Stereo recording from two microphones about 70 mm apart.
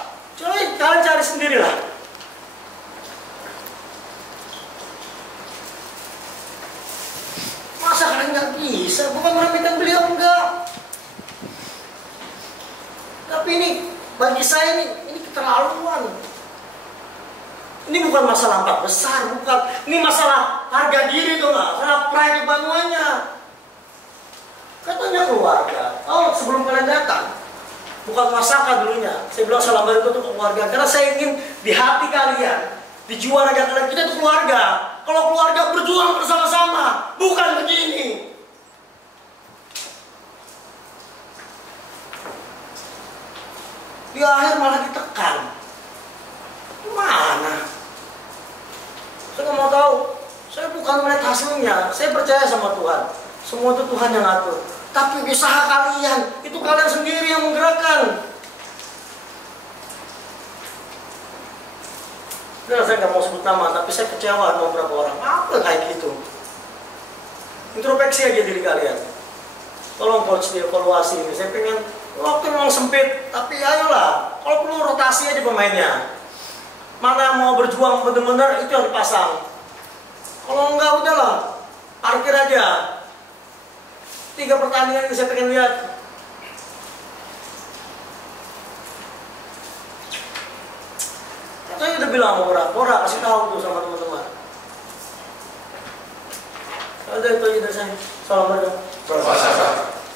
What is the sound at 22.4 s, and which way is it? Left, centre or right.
Speech, centre.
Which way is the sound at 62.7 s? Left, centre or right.
Centre.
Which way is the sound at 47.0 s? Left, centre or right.
Centre.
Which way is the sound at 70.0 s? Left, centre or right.
Centre.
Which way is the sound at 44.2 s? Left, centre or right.
Centre.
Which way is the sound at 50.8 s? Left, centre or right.
Centre.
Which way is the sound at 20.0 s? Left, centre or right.
Centre.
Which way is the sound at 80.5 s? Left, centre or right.
Centre.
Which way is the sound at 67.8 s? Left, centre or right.
Centre.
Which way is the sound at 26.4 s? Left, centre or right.
Centre.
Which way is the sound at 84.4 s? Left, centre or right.
Centre.